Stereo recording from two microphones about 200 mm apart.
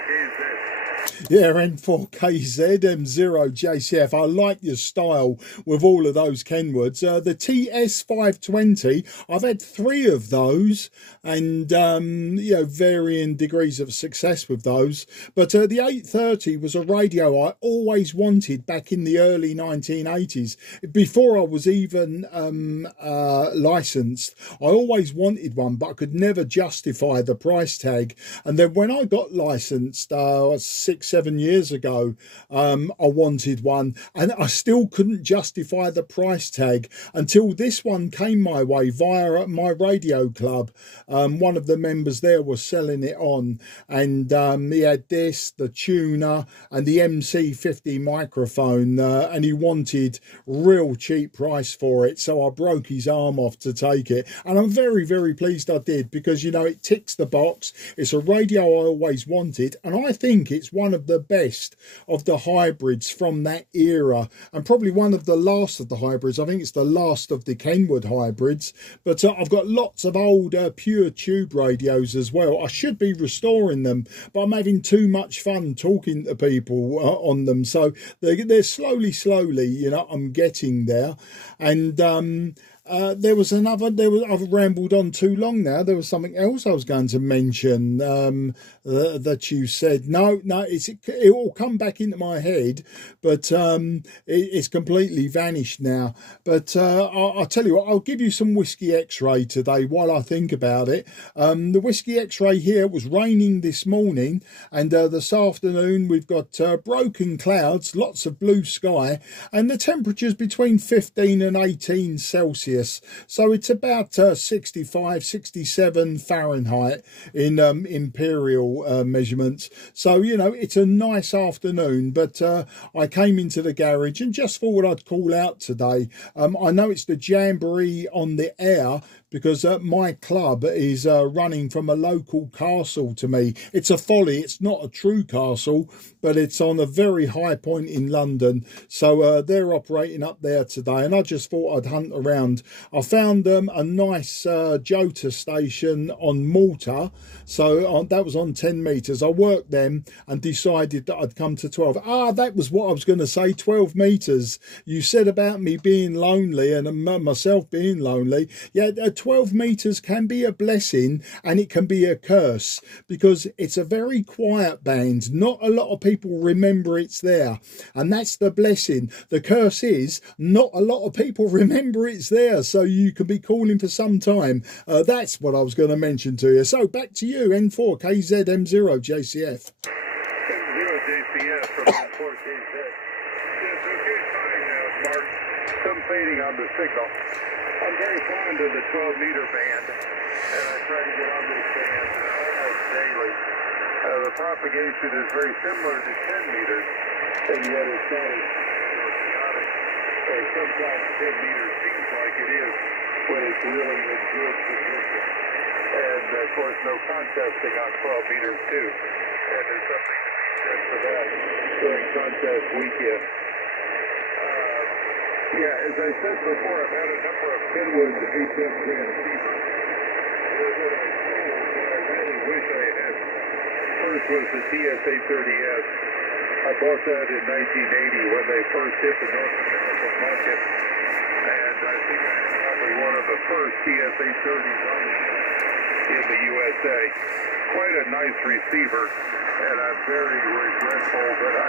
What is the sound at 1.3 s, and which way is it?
Speech, 45° left (ahead or behind).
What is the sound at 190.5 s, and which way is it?
Radio, 20° right (ahead or behind).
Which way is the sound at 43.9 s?
50° left (ahead or behind).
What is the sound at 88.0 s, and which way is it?
Speech, 50° left (ahead or behind).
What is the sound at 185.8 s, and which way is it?
Speech, 15° right (ahead or behind).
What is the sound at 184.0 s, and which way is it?
Radio, 20° right (ahead or behind).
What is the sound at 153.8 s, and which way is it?
Speech, 45° left (ahead or behind).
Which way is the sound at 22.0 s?
45° left (ahead or behind).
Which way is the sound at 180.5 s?
20° right (ahead or behind).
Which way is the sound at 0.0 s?
20° right (ahead or behind).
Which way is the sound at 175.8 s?
45° left (ahead or behind).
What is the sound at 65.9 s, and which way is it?
Speech, 50° left (ahead or behind).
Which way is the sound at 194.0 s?
20° right (ahead or behind).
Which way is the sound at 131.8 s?
45° left (ahead or behind).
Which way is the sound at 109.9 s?
45° left (ahead or behind).